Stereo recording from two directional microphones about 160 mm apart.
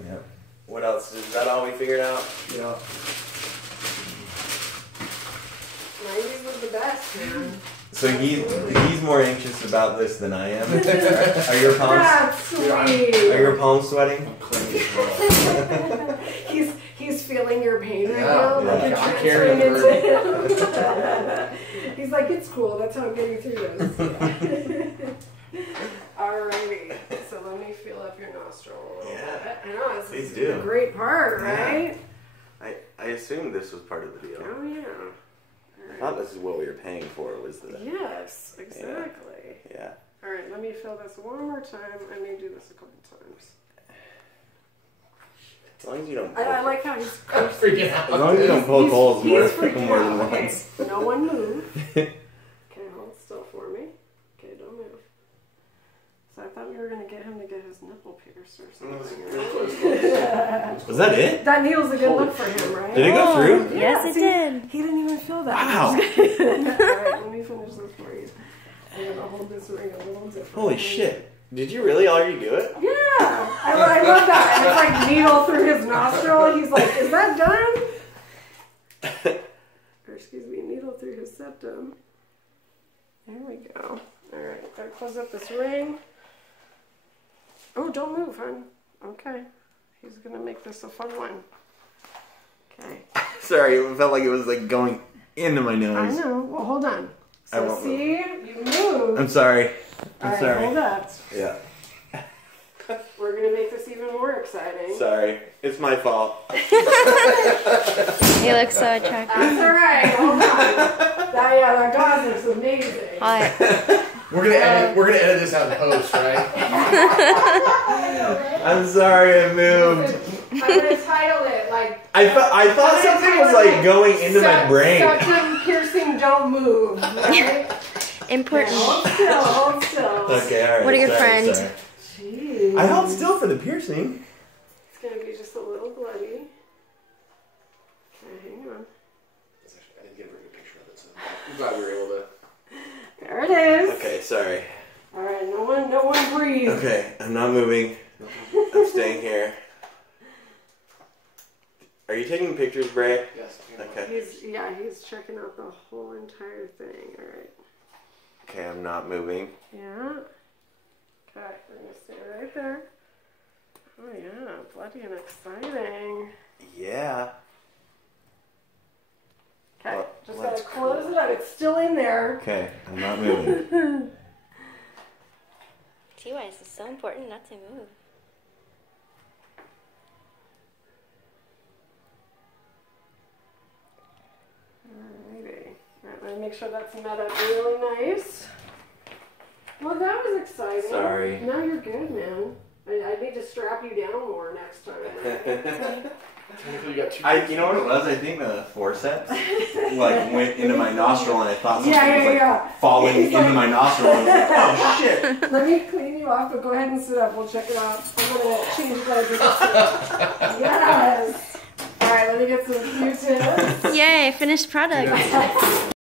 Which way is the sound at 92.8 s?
Centre (ahead or behind).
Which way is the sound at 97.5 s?
15° left (ahead or behind).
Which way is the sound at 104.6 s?
Centre (ahead or behind).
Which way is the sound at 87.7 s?
15° left (ahead or behind).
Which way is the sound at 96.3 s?
Centre (ahead or behind).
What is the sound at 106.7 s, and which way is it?
Speech, centre (ahead or behind).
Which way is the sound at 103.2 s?
10° right (ahead or behind).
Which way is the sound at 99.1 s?
10° left (ahead or behind).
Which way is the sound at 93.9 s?
10° left (ahead or behind).